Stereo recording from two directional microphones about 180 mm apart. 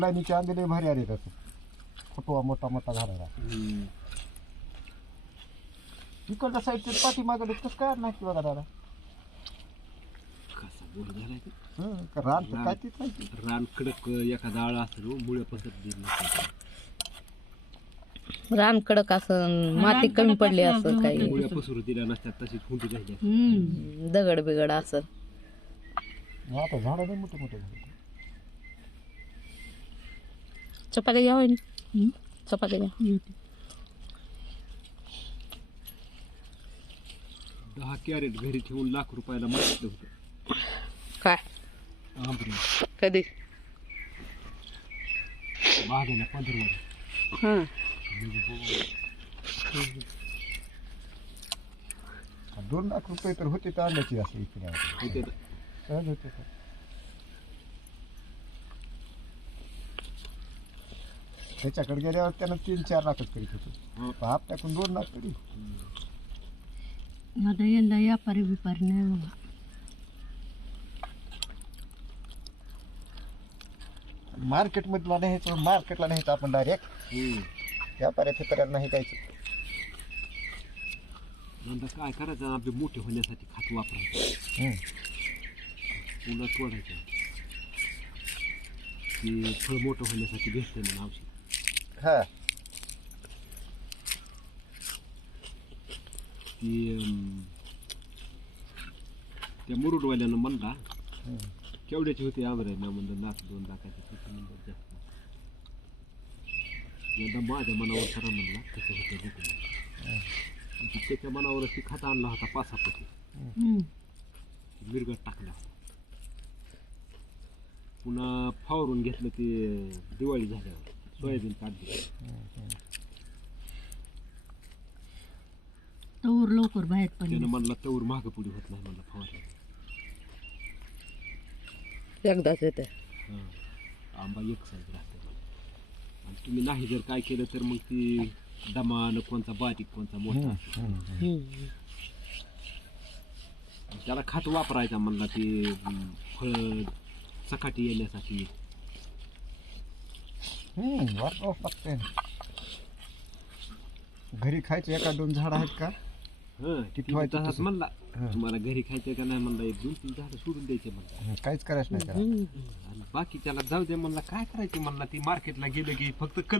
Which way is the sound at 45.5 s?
10° right (ahead or behind).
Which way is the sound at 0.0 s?
15° right (ahead or behind).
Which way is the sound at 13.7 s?
30° left (ahead or behind).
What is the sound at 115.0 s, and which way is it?
Speech, 40° left (ahead or behind).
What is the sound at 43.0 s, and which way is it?
Speech, 5° right (ahead or behind).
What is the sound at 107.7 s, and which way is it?
Speech, 40° left (ahead or behind).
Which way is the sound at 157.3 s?
25° left (ahead or behind).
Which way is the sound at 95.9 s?
45° left (ahead or behind).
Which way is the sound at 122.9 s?
55° left (ahead or behind).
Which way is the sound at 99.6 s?
30° left (ahead or behind).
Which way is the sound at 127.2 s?
35° left (ahead or behind).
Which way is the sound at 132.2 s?
50° left (ahead or behind).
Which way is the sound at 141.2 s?
30° left (ahead or behind).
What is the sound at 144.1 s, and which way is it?
Speech, 30° left (ahead or behind).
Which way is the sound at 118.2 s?
35° left (ahead or behind).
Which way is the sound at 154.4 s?
15° right (ahead or behind).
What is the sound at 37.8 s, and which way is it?
Speech, 25° left (ahead or behind).